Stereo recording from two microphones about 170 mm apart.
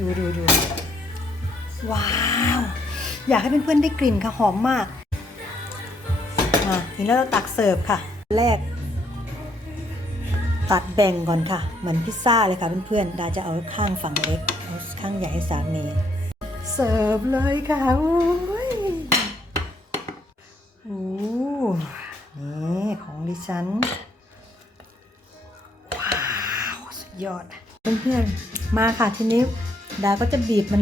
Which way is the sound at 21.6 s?
5° right (ahead or behind).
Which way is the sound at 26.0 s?
20° right (ahead or behind).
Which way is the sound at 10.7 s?
20° right (ahead or behind).